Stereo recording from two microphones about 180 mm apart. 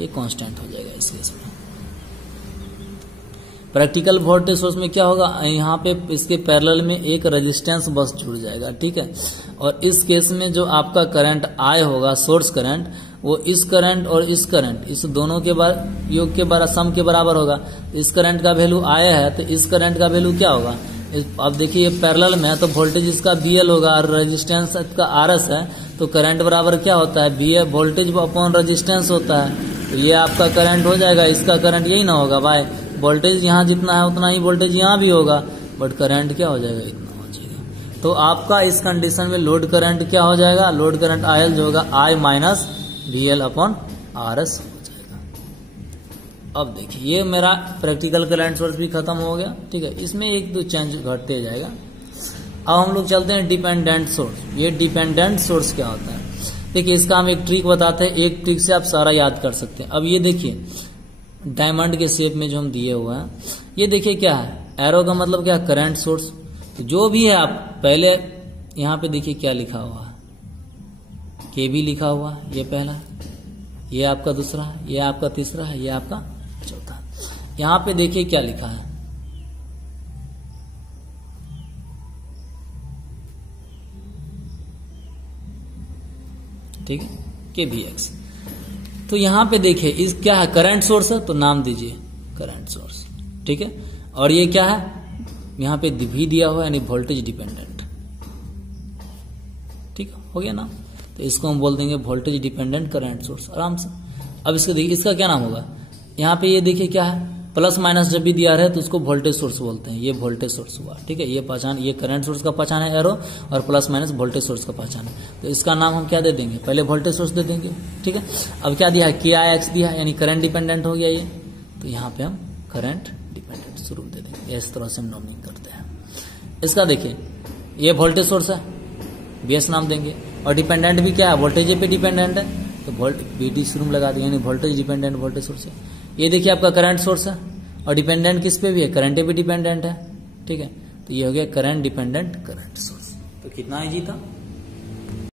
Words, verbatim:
ये कांस्टेंट हो जाएगा इस केस में। प्रैक्टिकल वोल्टेज सोर्स में क्या होगा, यहाँ पे इसके पैरेलल में एक रेजिस्टेंस बस जुड़ जाएगा, ठीक है। और इस केस में जो आपका करंट आई होगा, सोर्स करंट, वो इस करंट और इस करंट, इस दोनों के बार योग के बार सम के बराबर होगा। इस करंट का वैल्यू आया है तो इस करंट का वैल्यू क्या होगा, अब देखिए ये पैरेलल में है तो वोल्टेज इसका बी एल होगा और रेजिस्टेंस का आर एस है, तो करंट बराबर क्या होता है, B L voltage upon resistance होता है। तो ये आपका करंट हो जाएगा, इसका करंट यही ना होगा भाई, वोल्टेज यहाँ जितना है उतना ही वोल्टेज यहाँ भी होगा, बट करंट क्या हो जाएगा, इतना हो जाएगा। तो आपका इस कंडीशन में लोड करंट क्या हो जाएगा, लोड करंट आई एल जो होगा आई minus V L upon R S हो जाएगा। अब देखिए ये मेरा प्रैक्टिकल करंट सोर्स भी खत्म हो गया, ठीक है। इसमें एक दो चेंज घटते जाएगा। अब हम लोग चलते हैं डिपेंडेंट सोर्स। ये डिपेंडेंट सोर्स क्या होता है, देखिए इसका हम एक ट्रिक बताते हैं, एक ट्रिक से आप सारा याद कर सकते हैं। अब ये देखिए डायमंड के शेप में जो हम दिए हुए हैं, ये देखिए क्या है, एरो का मतलब क्या है, करंट सोर्स। तो जो भी है आप पहले यहाँ पे देखिए क्या लिखा हुआ है, के बी लिखा हुआ है, ये पहला, ये आपका दूसरा है, ये आपका तीसरा है, ये आपका चौथा। यहाँ पे देखिए क्या लिखा है, ठीक है, के बी एक्स। तो यहाँ पे देखिए इस क्या है, करंट सोर्स है, तो नाम दीजिए करंट सोर्स, ठीक है। और ये क्या है, यहाँ पे भी दिया हुआ है, यानी वोल्टेज डिपेंडेंट, ठीक हो गया ना। तो इसको हम बोल देंगे वोल्टेज डिपेंडेंट करंट सोर्स, आराम से। अब इसको देखिए, इसका क्या नाम होगा, यहाँ पे ये देखिए क्या है, प्लस माइनस जब भी दिया रहे तो उसको वोल्टेज सोर्स बोलते हैं, ये वोल्टेज सोर्स हुआ, ठीक है। ये पहचान, ये करंट सोर्स का पहचान है एरो, और प्लस माइनस वोल्टेज सोर्स का पहचान है। तो इसका नाम हम क्या दे देंगे, पहले वोल्टेज सोर्स दे देंगे, ठीक है। अब क्या दिया है, के आई एक्स दिया है, यानी करंट डिपेंडेंट हो गया ये, तो यहाँ पे हम करंट डिपेंडेंट शुरू दे देंगे। इस तरह से हम नॉर्मिंग करते हैं। इसका देखिए ये वोल्टेज सोर्स है, बी एस नाम देंगे, और डिपेंडेंट भी क्या है, वोल्टेज पे डिपेंडेंट है, तो वोल्ट बी डी शुरू में लगा देंगे, यानी वोल्टेज डिपेंडेंट वोल्टेज सोर्स है। ये देखिए आपका करंट सोर्स है, और डिपेंडेंट किस पे भी है, करंट पे भी डिपेंडेंट है, ठीक है। तो ये हो गया करंट डिपेंडेंट करंट सोर्स। तो कितना इजी था।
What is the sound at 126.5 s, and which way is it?
A man's voice, 25° right (ahead or behind).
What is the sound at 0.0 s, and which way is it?
A man's voice, 30° right (ahead or behind).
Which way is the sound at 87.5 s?
35° right (ahead or behind).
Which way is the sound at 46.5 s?
25° right (ahead or behind).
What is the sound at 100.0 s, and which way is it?
A man's voice, 30° right (ahead or behind).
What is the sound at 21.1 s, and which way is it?
A man's voice, 25° right (ahead or behind).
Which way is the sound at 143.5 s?
10° right (ahead or behind).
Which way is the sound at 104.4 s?
30° right (ahead or behind).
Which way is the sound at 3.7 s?
25° right (ahead or behind).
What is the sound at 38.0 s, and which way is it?
A man's voice, 25° right (ahead or behind).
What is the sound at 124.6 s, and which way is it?
A man's voice, 25° right (ahead or behind).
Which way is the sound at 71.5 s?
30° right (ahead or behind).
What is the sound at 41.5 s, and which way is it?
A man's voice, 20° right (ahead or behind).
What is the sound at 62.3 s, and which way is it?
A man's voice, 30° right (ahead or behind).